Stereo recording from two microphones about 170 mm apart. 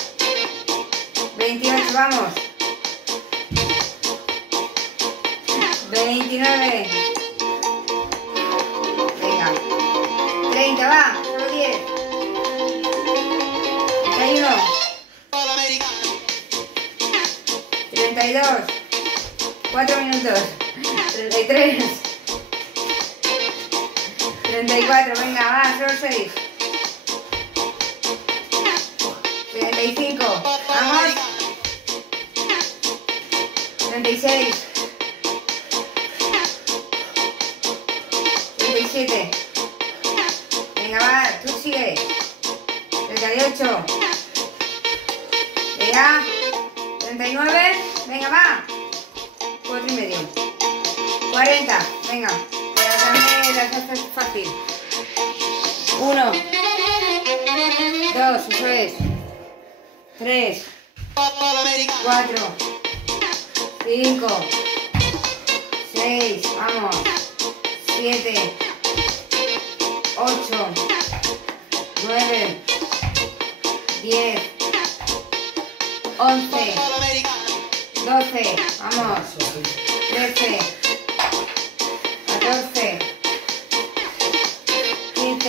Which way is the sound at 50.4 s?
35° right (ahead or behind).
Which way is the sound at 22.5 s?
35° right (ahead or behind).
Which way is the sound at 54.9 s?
35° right (ahead or behind).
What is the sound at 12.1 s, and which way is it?
Music, 35° right (ahead or behind).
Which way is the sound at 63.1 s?
35° right (ahead or behind).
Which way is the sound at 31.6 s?
35° right (ahead or behind).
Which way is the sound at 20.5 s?
35° right (ahead or behind).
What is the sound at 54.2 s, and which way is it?
Speech, 30° left (ahead or behind).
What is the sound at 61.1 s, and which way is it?
Speech, 35° right (ahead or behind).